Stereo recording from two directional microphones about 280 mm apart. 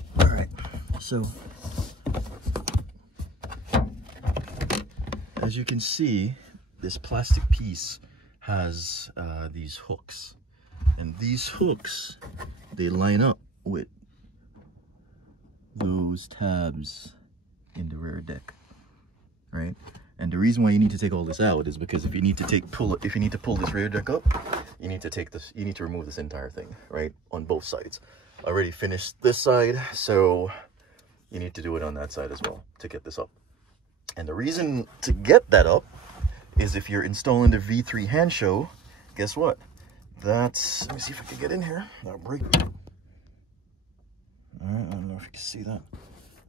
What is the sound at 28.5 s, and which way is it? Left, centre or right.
Speech, centre.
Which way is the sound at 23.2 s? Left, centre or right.
Centre.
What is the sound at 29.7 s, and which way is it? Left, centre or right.
Speech, centre.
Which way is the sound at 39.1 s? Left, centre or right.
Centre.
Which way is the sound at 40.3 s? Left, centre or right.
Centre.